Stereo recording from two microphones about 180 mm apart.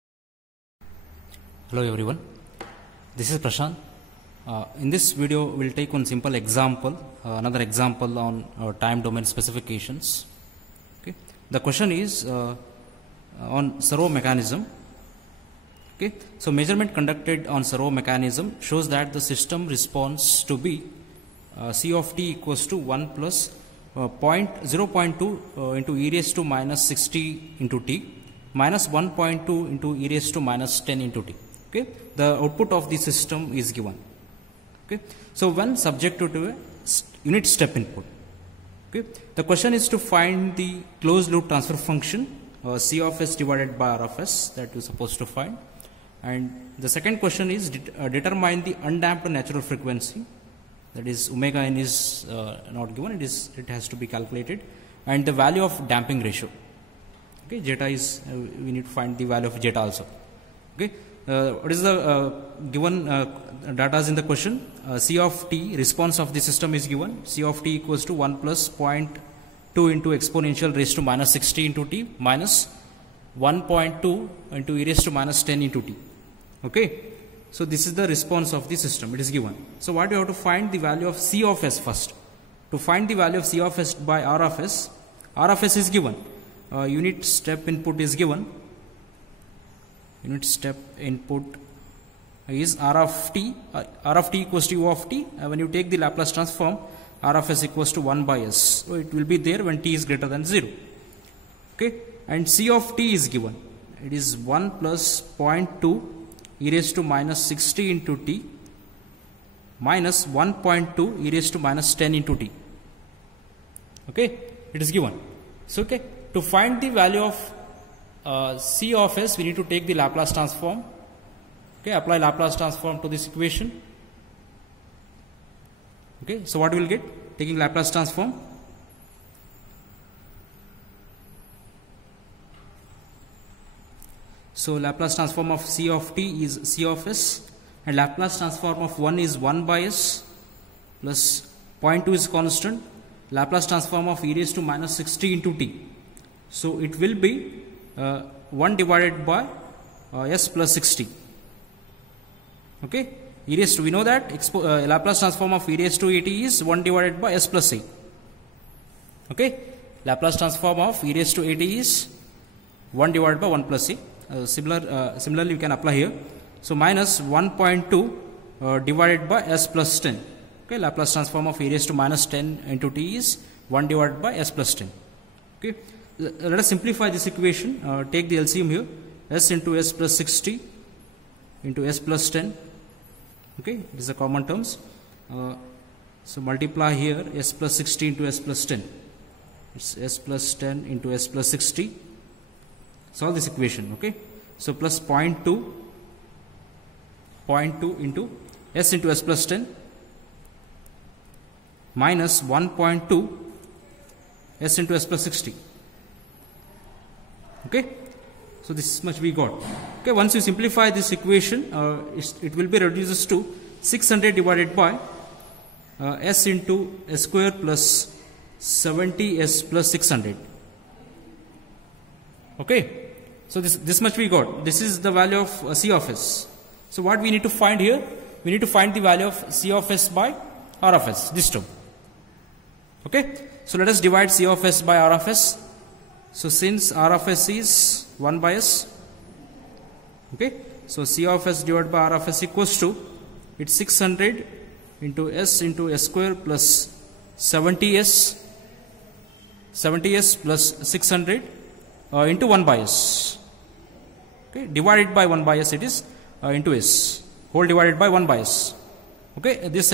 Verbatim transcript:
Hello everyone, this is Prashant. Uh, in this video we will take one simple example, uh, another example on uh, time domain specifications. Okay. The question is uh, on servo mechanism. Okay. So measurement conducted on servo mechanism shows that the system response to be uh, C of t equals to one plus uh, zero point two uh, into e raised to minus sixty into t minus one point two into e raised to minus ten into t. Okay. The output of the system is given. Okay. So when subjected to a unit step input, okay, the question is to find the closed loop transfer function uh, C of s divided by R of s that you're supposed to find, and the second question is det uh, determine the undamped natural frequency, that is omega n is uh, not given, it is it has to be calculated, and the value of damping ratio. Okay, zeta is uh, we need to find the value of zeta also. Okay. Uh, what is the uh, given uh, data is in the question? Uh, C of t, response of the system is given. C of t equals to one plus zero point two into exponential raised to minus sixty into t minus one point two into e raised to minus ten into t. Okay. So this is the response of the system. It is given. So what you have to find the value of C of s first. To find the value of C of s by R of s, R of s is given. Uh, unit step input is given. Unit step input is R of t, uh, R of t equals to u of t. Uh, when you take the Laplace transform, R of s equals to one by s. So it will be there when t is greater than zero. Okay, and C of t is given. It is one plus zero point two e raised to minus sixty into t minus one point two e raised to minus ten into t. Okay, it is given. So okay, to find the value of Uh, C of s, we need to take the Laplace transform. Okay, apply Laplace transform to this equation. Okay, so what we will get taking Laplace transform? So Laplace transform of C of t is C of s, and Laplace transform of one is one by s plus zero point two is constant. Laplace transform of e raised to minus sixty into t. So it will be Uh, one divided by uh, s plus sixty. Okay, e raised to, we know that expo uh, Laplace transform of e raised to eighty is one divided by s plus eight. Okay, Laplace transform of e raised to eighty is one divided by one plus eight. Uh, similar, uh, similarly, we can apply here. So minus one point two uh, divided by s plus ten. Okay, Laplace transform of e raised to minus ten into t is one divided by s plus ten. Okay. Let us simplify this equation. Uh, take the L C M here. S into s plus sixty into s plus ten. Okay, this is the common terms. Uh, so multiply here s plus sixty into s plus ten. It's s plus ten into s plus sixty. Solve this equation. Okay, so plus zero point two, zero point two into s into s plus ten minus one point two s into s plus sixty. Okay, so this much we got. Okay, once you simplify this equation, uh, it will be reduced to six hundred divided by uh, s into s square plus seventy s plus six hundred. Okay, so this this much we got. This is the value of uh, C of s. So what we need to find here? We need to find the value of C of s by R of s, this term. Okay, so let us divide C of s by R of s. So since R of s is one by s, okay, so C of s divided by R of s equals to, it's six hundred into s into s square plus seventy s, seventy s plus six hundred uh, into one by s. Okay, divided by one by s, it is uh, into s, whole divided by one by s. Okay, this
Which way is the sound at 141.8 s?
70° right (ahead or behind).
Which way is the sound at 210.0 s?
70° right (ahead or behind).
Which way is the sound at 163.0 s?
60° right (ahead or behind).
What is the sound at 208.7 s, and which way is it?
A man's voice, 85° right.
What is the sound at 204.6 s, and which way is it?
A man's voice, 70° right (ahead or behind).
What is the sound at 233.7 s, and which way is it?
A man's voice, 60° right (ahead or behind).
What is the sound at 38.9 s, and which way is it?
A man's voice, 50° right (ahead or behind).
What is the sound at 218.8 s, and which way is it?
A man's voice, 75° right (ahead or behind).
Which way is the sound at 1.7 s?
35° right (ahead or behind).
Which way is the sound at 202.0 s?
65° right (ahead or behind).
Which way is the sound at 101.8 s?
65° right (ahead or behind).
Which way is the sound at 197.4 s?
65° right (ahead or behind).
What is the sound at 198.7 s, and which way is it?
A man's voice, 70° right (ahead or behind).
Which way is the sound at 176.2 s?
65° right (ahead or behind).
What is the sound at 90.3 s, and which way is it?
A man's voice, 65° right (ahead or behind).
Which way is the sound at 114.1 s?
45° right (ahead or behind).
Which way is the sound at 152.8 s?
70° right (ahead or behind).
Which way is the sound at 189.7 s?
65° right (ahead or behind).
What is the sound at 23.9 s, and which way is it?
A man's voice, 45° right (ahead or behind).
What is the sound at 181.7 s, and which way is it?
A man's voice, 65° right (ahead or behind).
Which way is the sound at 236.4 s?
65° right (ahead or behind).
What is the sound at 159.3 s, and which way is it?
A man's voice, 50° right (ahead or behind).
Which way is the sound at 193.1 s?
80° right.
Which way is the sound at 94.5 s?
70° right (ahead or behind).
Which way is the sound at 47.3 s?
50° right (ahead or behind).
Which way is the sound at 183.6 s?
65° right (ahead or behind).